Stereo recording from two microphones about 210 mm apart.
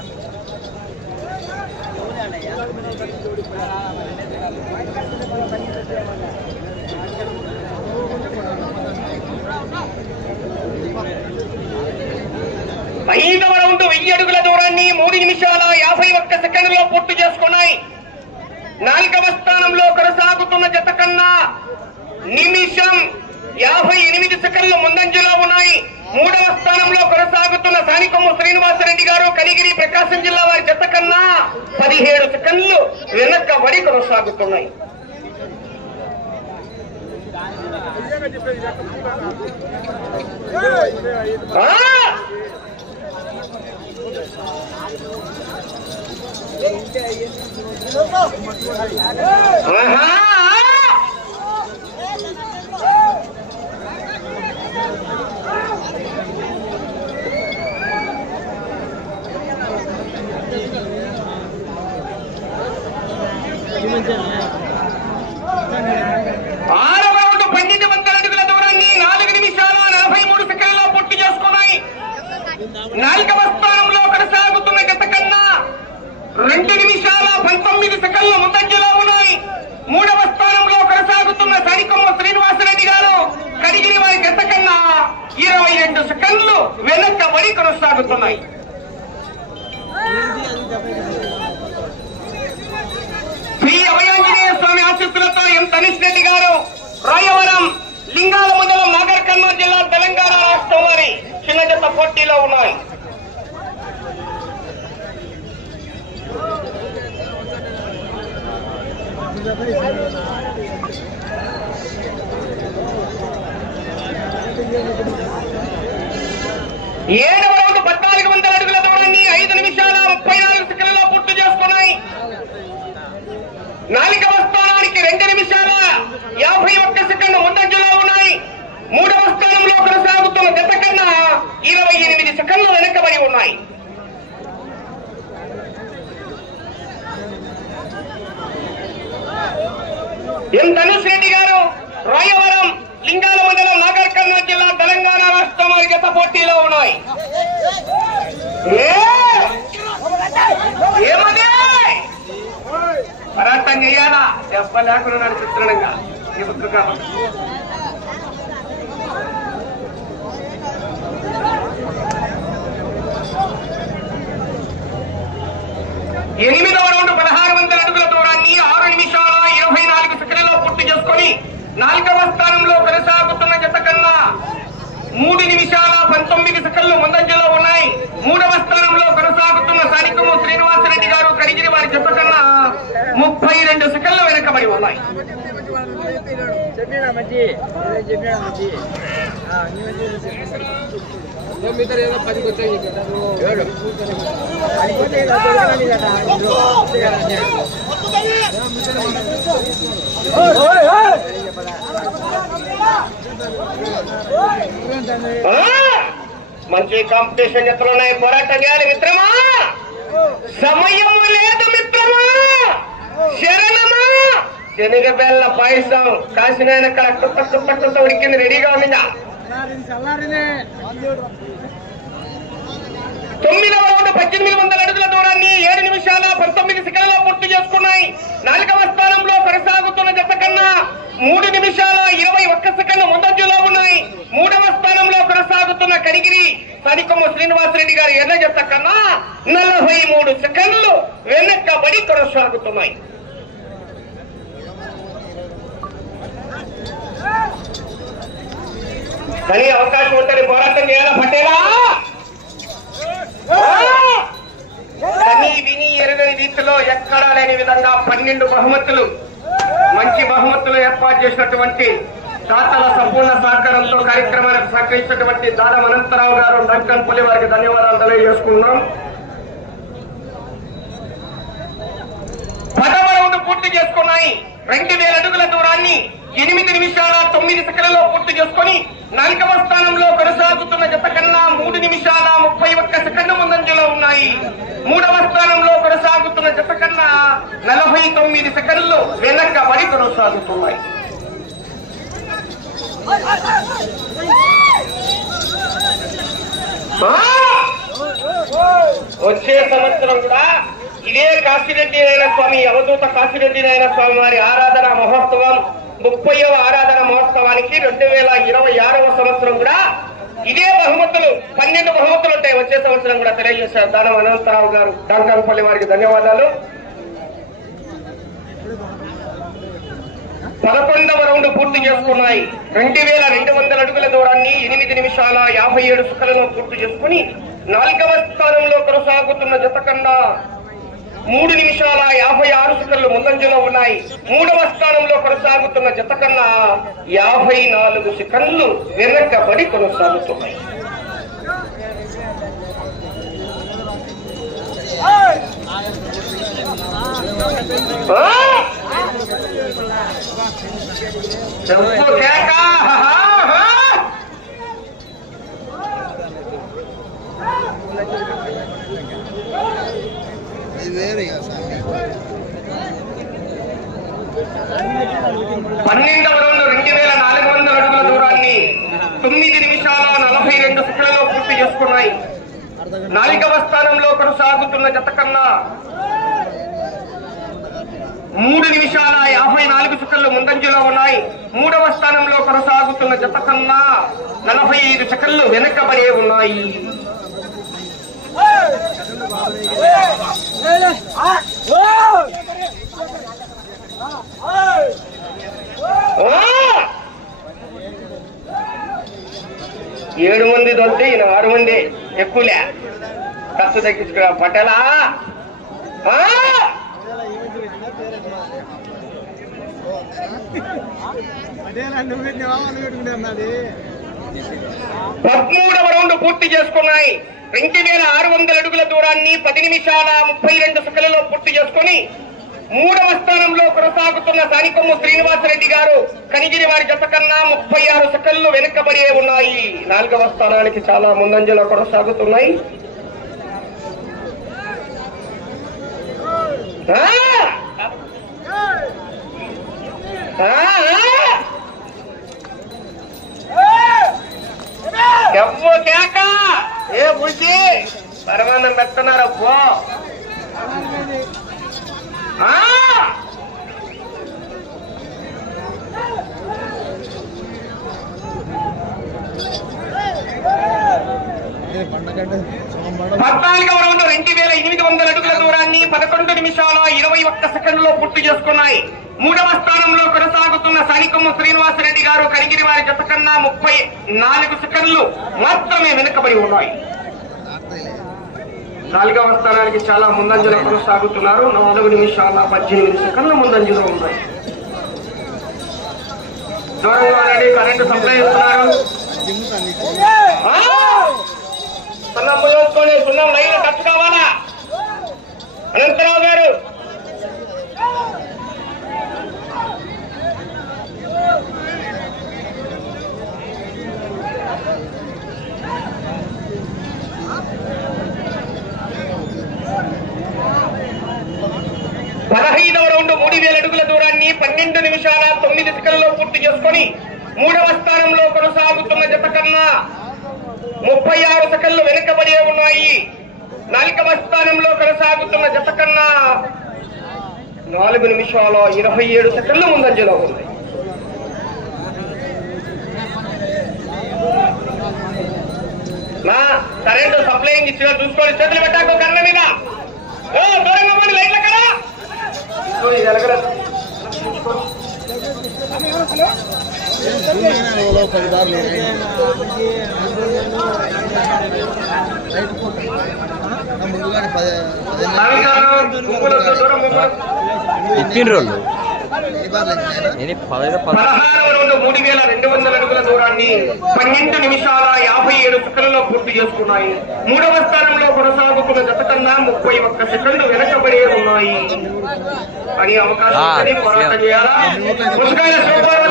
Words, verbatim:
ఐదవ రౌండ్ వెయ్యి అడుగుల దూరాన్ని మూడు నిమిషాల యాభై ఒక్క సెకండ్లో పూర్తి చేసుకున్నాయి. నాలుగవ స్థానంలో కొనసాగుతున్న జత కన్నా నిమిషం యాభై ఎనిమిది సెకండ్లు ముందంజలో ఉన్నాయి. మూడవ స్థానంలో కొనసాగుతున్న సానికొమ్ము శ్రీనివాసరెడ్డి గారు కనిగిరి ప్రకాశం జిల్లా వారి జత కన్నా పదిహేడు సెకండ్లు వెనకబడి కొనసాగుతున్నాయి. ఆరవ రౌండ్ పన్నెండు వందల అడుగుల దూరాన్ని నాలుగు నిమిషాల నలభై మూడు సెకండ్లో పూర్తి చేసుకున్నాయి. నాలుగవ స్థానంలో కొనసాగుతున్న జత కన్నా రెండు నిమిషాల పంతొమ్మిది సెకండ్లు ముందంజలో ఉన్నాయి. మూడవ స్థానంలో కొనసాగుతున్న సానికొమ్ము శ్రీనివాసరెడ్డి గారు కడిగిరి వారి జత కన్నా ఇరవై రెండు సెకండ్లు వెనకబడి కొనసాగుతున్నాయి. శ్రీ అభయాంజనేయ స్వామి ఆశీస్సులతో ఎం తనీష్ రెడ్డి గారు రాయవరం లింగాల మండలం నాగర్ కర్నూలు జిల్లా తెలంగాణ రాష్ట్రం వారి చిన్న జత పోటీలో ఉన్నాయి. ఏడవ రౌండ్ పద్నాలుగు వందల అడుగుల దూరాన్ని ఐదు నిమిషాల ముప్పై నాలుగు సెకండ్లలో పూర్తి చేసుకున్నాయి. నాలుగవ స్థానానికి రెండు నిమిషాల యాభై ఒక్క సెకండ్ ముందంజలో ఉన్నాయి. మూడవ స్థానంలో కొనసాగుతున్న జత కన్నా ఇరవై ఎనిమిది సెకండ్లు వెనకబడి ఉన్నాయి. ఎం ధనుష్ రెడ్డి గారు రాయవరం లింగాల మండలం నాగర్ కర్నూలు జిల్లా తెలంగాణ రాష్ట్రం వారి జత పోటీలో ఉన్నాయి. ఏమది పరాటం చెయ్యాలా దెబ్బ లేకుండా చిత్రణంగా ఎనిమిదవ రౌండ్ పదహారు వందల అడుగుల దూరాన్ని ఆరు నిమిషాల ఇరవై నాలుగు సెకండ్లలో పూర్తి చేసుకుని నాలుగవ స్థానంలో కొనసాగుతున్న జత కన్నా మూడు నిమిషాల పంతొమ్మిది సెకండ్లు ముందంజలో ఉన్నాయి. మూడవ స్థానంలో కొనసాగుతున్న సానికొమ్ము శ్రీనివాసరెడ్డి గారు కడిగిరి వారి జత కన్నా ముప్పై రెండు సెకండ్లు వెనకబడి ఉన్నాయి. మంచి కాంపిటీషన్ జతలున్నాయి. పోరాటం చేయాలి మిత్రమా, సమయం లేదు మిత్రమా. శరణమా శనగ బెల్ల పాయసం కాసిన కరెక్ట్ పట్టు ఉడికింది రెడీగా ఉందా. తొమ్మిదవ రౌండ్ పద్దెనిమిది వందల అడుగుల దూరాన్ని ఏడు నిమిషాల పంతొమ్మిది సెకండ్లలో పూర్తి చేసుకున్నాయి. నాలుగవ స్థానంలో కొనసాగుతున్న జత కన్నా మూడు నిమిషాల ఇరవై ఒక్క సెకండ్ ముందంజలో ఉన్నాయి. మూడవ స్థానంలో కొనసాగుతున్న కడిగిరి సానికొమ్ము శ్రీనివాసరెడ్డి గారు ఎర్ర జత కన్నా నలభై మూడు సెకండ్లు వెనకబడి కొనసాగుతున్నాయి. కానీ అవకాశం ఉంటుంది, పోరాటం చేయాలా పట్టేలా. కానీ విని ఎరగని రీతిలో ఎక్కడా లేని విధంగా పన్నెండు బహుమతులు మంచి బహుమతులు ఏర్పాటు చేసినటువంటి దాతల సంపూర్ణ సహకారంతో కార్యక్రమానికి సహకరించినటువంటి దాదం అనంతరావు గారు డంకన్పల్లి వారికి ధన్యవాదాలు తెలియజేసుకున్నాం. పదవ రౌండ్ పూర్తి చేసుకున్నాయి. రెండు వేల అడుగుల దూరాన్ని ఎనిమిది నిమిషాల తొమ్మిది సెకండ్లలో పూర్తి చేసుకుని నాలుగవ స్థానంలో కొనసాగుతున్న జత కన్నా మూడు నిమిషాల ముప్పై ఒక్క సెకండ్ ముందంజలో ఉన్నాయి. మూడవ స్థానంలో కొనసాగుతున్న జత కన్నా నలభై తొమ్మిది సెకండ్లు వెనకబడి కొనసాగుతున్నాయి. వచ్చే సంవత్సరం కూడా ఇదే కాశీరెడ్డి నారాయణ స్వామి అవధూత కాశీరెడ్డి నారాయణ స్వామి వారి ఆరాధన మహోత్సవం ముప్పైవ ఆరాధన మహోత్సవానికి రెండు వేల ఇరవై ఆరవ సంవత్సరం కూడా ఇదే బహుమతులు పన్నెండు బహుమతులు ఉంటాయి. వచ్చే సంవత్సరం కూడా తెలియజేశారు దానం అనంతరావు గారు. డాంకాలపల్లి వారికి ధన్యవాదాలు. పదకొండవ రౌండ్ పూర్తి చేసుకున్నాయి. రెండు వేల రెండు వందల అడుగుల దూరాన్ని ఎనిమిది నిమిషాల యాభై ఏడు సెకండ్లలో పూర్తి చేసుకుని నాలుగవ స్థానంలో కొనసాగుతున్న జత కన్నా మూడు నిమిషాల యాభై ఆరు సెకండ్లు ముందంజలో ఉన్నాయి. మూడవ స్థానంలో కొనసాగుతున్న జత కన్నా యాభై నాలుగు సెకండ్లు వెనకబడి కొనసాగుతున్నాయి. పన్నెండవ రౌండ్ రెండు వేల నాలుగు వందల అడుగుల దూరాన్ని తొమ్మిది నిమిషాల నలభై రెండు సెకండ్లలో పూర్తి చేసుకున్నాయి. నాలుగవ స్థానంలో కొనసాగుతున్న జత కన్నా మూడు నిమిషాల యాభై నాలుగు సెకండ్లు ముందంజలో ఉన్నాయి. మూడవ స్థానంలో కొనసాగుతున్న జత కన్నా నలభై ఐదు సెకండ్లు వెనకబడే ఉన్నాయి. ఏడు మంది దొరికితే ఈయన ఆరు మంది ఎక్కువలే. ఖర్చు తగ్గించుకున్నా పట్టేలా. పదమూడవ రౌండ్ పూర్తి చేసుకున్నాయి. రెండు వేల ఆరు వందల అడుగుల దూరాన్ని పది నిమిషాల ముప్పై రెండు సెకండ్లలో పూర్తి చేసుకుని మూడవ స్థానంలో కొనసాగుతున్న సానికొమ్ము శ్రీనివాసరెడ్డి గారు కనిగిరి వారి జత కన్నా ముప్పై ఆరు సెకండ్లు వెనుకబడి ఉన్నాయి. నాలుగవ స్థానానికి చాలా ముందంజలో కొనసాగుతున్నాయి. ఏ బుద్ధి పరమాన్నం పెడుతున్నారు పో. పద్నాలుగవ రౌండ్ రెండు వేల ఎనిమిది వందల అడుగుల దూరాన్ని పదకొండు నిమిషాల ఇరవై ఒక్క సెకండ్లో పూర్తి చేసుకున్నాయి. మూడవ స్థానంలో కొనసాగుతున్న సానికొమ్ము శ్రీనివాసరెడ్డి గారు కనిగిరి వారి జత కన్నా ముప్పై నాలుగు సెకండ్లు మాత్రమే వెనుకబడి ఉన్నాయి. నాలుగవ స్థానానికి చాలా ముందంజలో కొనసాగుతున్నారు. నాలుగు నిమిషాల పద్దెనిమిది సెకండ్ల ముందంజలో ఉన్నాయి. దూరంగా కరెంటు సప్లై ఇస్తున్నారు. సున్నం చూసుకొని సున్నం లైన్ టచ్ కావాలా అనంతరావు గారు. పదహైదవ రౌండ్ మూడు వేల అడుగుల దూరాన్ని పన్నెండు నిమిషాల తొమ్మిది సెకండ్లలో పూర్తి చేసుకుని మూడవ స్థానంలో కొనసాగుతున్న జత కన్నా ముప్పై ఆరు సెకండ్లు వెనుకబడి ఉన్నాయి. నాలుగవ స్థానంలో కొనసాగుతున్న జత కన్నా నాలుగు నిమిషాల ఇరవై ఏడు సెకండ్లు ముందంజలో ఉన్నాయి. నా కరెంటు సప్లైంగ్ ఇచ్చిన చూసుకొని చేతులు పెట్టాకో కన్న మీద దూరంగా పోండి లైట్ల కదా మూడు వేల రెండు వందల అడుగుల దూరాన్ని పన్నెండు నిమిషాల యాభై ఏడు సెకండ్లలో పూర్తి చేసుకున్నాయి. మూడవ స్థానంలో కొనసాగుతున్న జత కన్నా ముప్పై ఒక్క సెకండ్లు వెనకబడి ఉన్నాయి. అని అవకాశం పోరాటం చేయాలా.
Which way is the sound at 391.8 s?
25° right (ahead or behind).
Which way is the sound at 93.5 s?
55° left (ahead or behind).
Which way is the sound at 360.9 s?
55° right (ahead or behind).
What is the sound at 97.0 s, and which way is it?
Speech, 10° left (ahead or behind).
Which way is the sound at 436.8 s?
45° right (ahead or behind).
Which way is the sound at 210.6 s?
45° right (ahead or behind).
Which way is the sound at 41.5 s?
45° right (ahead or behind).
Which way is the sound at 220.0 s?
60° left (ahead or behind).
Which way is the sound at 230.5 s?
45° right (ahead or behind).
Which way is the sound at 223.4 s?
45° right (ahead or behind).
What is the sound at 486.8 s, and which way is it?
A man's voice, 60° left (ahead or behind).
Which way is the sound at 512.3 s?
45° right (ahead or behind).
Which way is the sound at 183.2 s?
55° left (ahead or behind).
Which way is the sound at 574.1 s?
55° left (ahead or behind).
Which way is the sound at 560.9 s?
55° left (ahead or behind).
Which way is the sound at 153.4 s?
60° left (ahead or behind).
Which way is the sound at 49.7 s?
45° left (ahead or behind).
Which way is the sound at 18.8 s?
45° right (ahead or behind).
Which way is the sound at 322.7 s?
45° right (ahead or behind).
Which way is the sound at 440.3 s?
45° right (ahead or behind).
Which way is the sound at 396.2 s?
35° right (ahead or behind).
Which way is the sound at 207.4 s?
40° right (ahead or behind).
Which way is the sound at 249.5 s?
40° right (ahead or behind).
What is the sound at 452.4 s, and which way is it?
Speech, 55° left (ahead or behind).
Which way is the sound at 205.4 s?
40° right (ahead or behind).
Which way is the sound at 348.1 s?
10° right (ahead or behind).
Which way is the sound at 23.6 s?
45° right (ahead or behind).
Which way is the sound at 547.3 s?
50° right (ahead or behind).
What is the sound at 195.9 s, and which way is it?
Speech, 30° right (ahead or behind).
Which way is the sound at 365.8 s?
55° left (ahead or behind).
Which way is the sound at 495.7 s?
40° right (ahead or behind).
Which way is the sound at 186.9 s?
50° right (ahead or behind).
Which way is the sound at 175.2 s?
55° left (ahead or behind).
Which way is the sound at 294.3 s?
35° right (ahead or behind).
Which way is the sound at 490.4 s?
30° left (ahead or behind).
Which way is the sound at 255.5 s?
50° left (ahead or behind).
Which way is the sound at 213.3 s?
45° right (ahead or behind).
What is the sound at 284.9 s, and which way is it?
A man's voice, 55° left (ahead or behind).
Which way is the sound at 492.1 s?
15° right (ahead or behind).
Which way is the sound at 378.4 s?
55° left (ahead or behind).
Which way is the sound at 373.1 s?
55° left (ahead or behind).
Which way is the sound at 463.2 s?
55° left (ahead or behind).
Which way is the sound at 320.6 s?
45° right (ahead or behind).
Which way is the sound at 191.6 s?
45° right (ahead or behind).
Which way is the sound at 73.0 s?
55° left (ahead or behind).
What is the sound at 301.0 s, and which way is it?
A man's voice, 35° right (ahead or behind).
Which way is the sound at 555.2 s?
55° left (ahead or behind).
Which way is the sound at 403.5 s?
45° right (ahead or behind).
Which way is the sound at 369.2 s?
55° left (ahead or behind).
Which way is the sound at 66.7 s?
55° left (ahead or behind).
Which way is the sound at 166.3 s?
55° left (ahead or behind).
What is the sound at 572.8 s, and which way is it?
A man's voice, 55° left (ahead or behind).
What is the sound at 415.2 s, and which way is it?
A man's voice, 45° right (ahead or behind).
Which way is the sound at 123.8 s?
45° right (ahead or behind).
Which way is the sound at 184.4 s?
55° left (ahead or behind).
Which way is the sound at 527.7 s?
45° right (ahead or behind).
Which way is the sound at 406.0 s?
45° right (ahead or behind).